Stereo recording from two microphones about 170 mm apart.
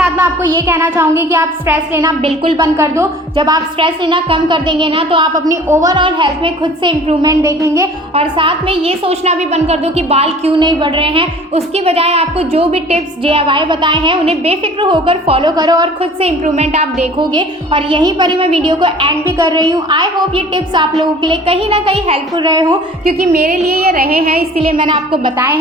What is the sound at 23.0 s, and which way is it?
A woman's voice, 60° right (ahead or behind).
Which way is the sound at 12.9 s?
30° right (ahead or behind).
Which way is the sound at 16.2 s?
40° right (ahead or behind).